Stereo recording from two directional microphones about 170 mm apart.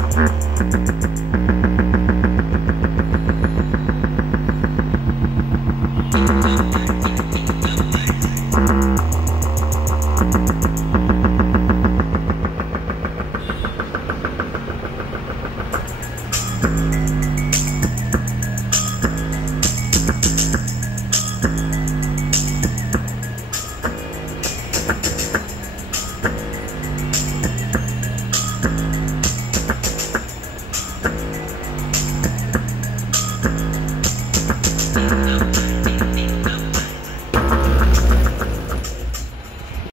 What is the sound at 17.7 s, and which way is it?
Music, 30° right (ahead or behind).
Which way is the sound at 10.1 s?
35° right (ahead or behind).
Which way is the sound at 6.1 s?
30° right (ahead or behind).